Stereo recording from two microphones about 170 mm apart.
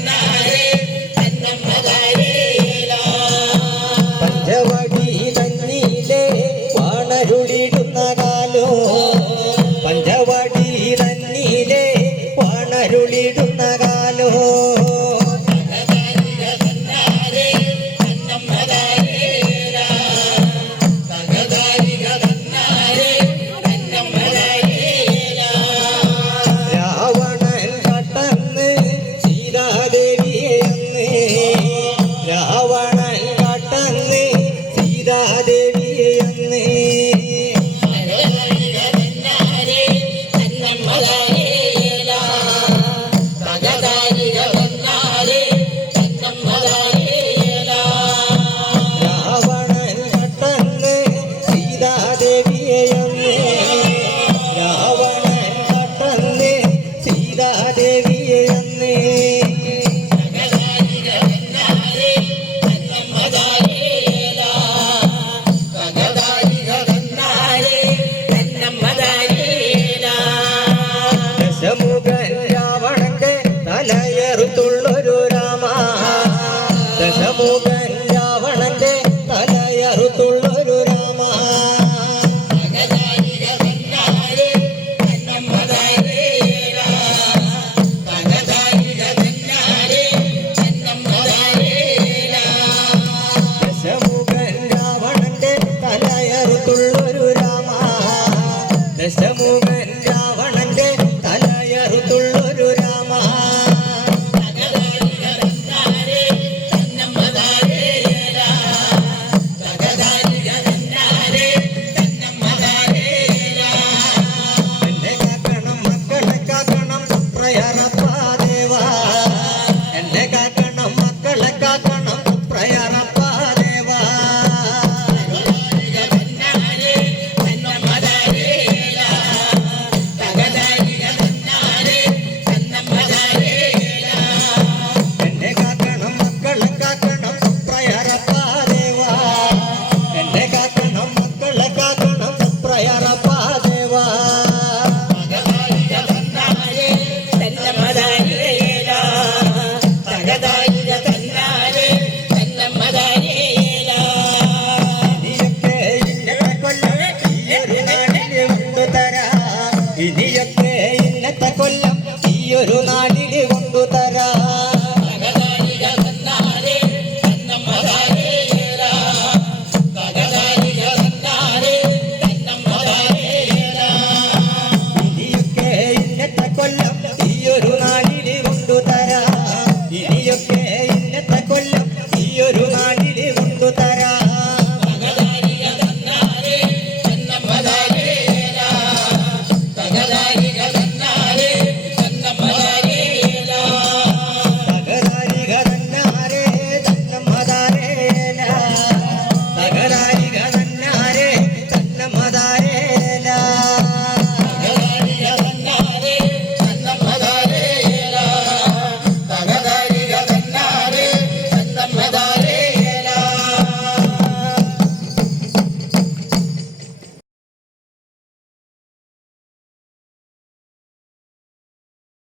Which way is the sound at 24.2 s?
55° right (ahead or behind).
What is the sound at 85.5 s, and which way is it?
Music, 65° right (ahead or behind).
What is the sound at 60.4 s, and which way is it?
Music, 55° right (ahead or behind).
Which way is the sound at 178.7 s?
50° right (ahead or behind).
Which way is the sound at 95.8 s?
50° right (ahead or behind).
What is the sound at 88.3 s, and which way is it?
Music, 90° right.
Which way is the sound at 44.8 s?
30° right (ahead or behind).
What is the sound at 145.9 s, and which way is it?
Music, 20° right (ahead or behind).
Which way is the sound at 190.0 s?
25° right (ahead or behind).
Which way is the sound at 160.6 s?
50° right (ahead or behind).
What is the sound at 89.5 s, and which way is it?
Music, 80° right.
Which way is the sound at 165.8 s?
30° right (ahead or behind).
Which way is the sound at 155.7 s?
55° right (ahead or behind).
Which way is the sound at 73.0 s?
10° left (ahead or behind).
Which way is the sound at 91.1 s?
70° right (ahead or behind).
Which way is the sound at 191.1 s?
30° right (ahead or behind).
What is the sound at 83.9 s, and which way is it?
Music, 50° right (ahead or behind).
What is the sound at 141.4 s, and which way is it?
Music, 45° right (ahead or behind).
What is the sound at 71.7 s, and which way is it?
Music, 60° left (ahead or behind).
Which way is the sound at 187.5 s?
25° right (ahead or behind).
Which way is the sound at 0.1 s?
85° right.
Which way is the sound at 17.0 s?
50° right (ahead or behind).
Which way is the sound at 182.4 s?
50° right (ahead or behind).